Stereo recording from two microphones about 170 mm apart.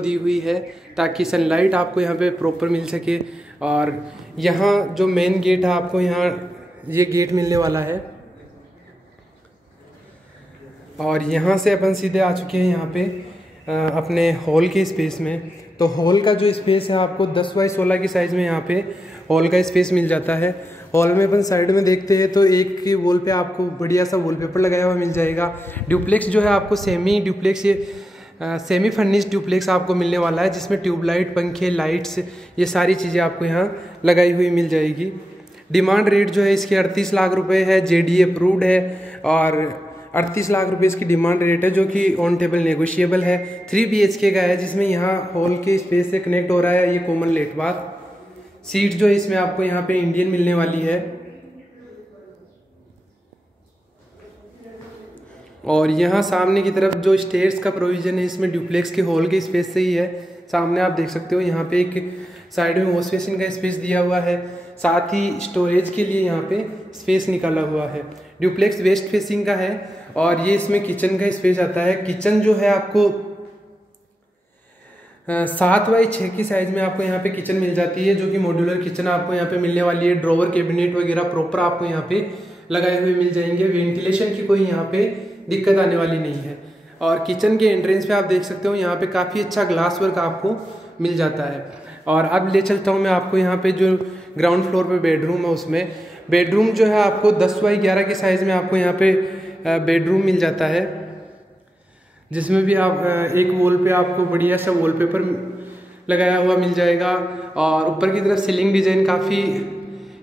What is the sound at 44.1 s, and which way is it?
Speech, centre (ahead or behind).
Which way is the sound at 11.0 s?
5° left (ahead or behind).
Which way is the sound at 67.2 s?
5° right (ahead or behind).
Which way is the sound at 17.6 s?
10° left (ahead or behind).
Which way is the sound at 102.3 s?
10° right (ahead or behind).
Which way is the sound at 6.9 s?
15° right (ahead or behind).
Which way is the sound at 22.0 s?
20° left (ahead or behind).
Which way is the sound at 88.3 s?
Centre (ahead or behind).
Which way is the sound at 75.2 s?
10° left (ahead or behind).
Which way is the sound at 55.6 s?
5° left (ahead or behind).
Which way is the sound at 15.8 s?
25° left (ahead or behind).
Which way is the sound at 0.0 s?
5° right (ahead or behind).